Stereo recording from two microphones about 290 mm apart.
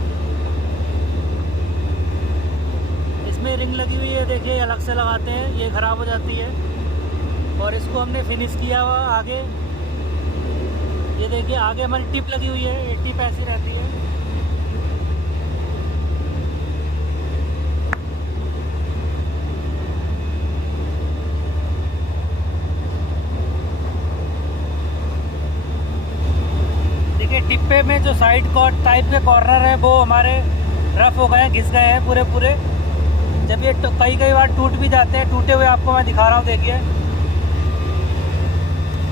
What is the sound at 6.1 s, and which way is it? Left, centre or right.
Speech, centre.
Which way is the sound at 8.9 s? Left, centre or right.
Right.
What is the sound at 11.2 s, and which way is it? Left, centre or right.
Speech, centre.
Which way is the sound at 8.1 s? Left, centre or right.
Centre.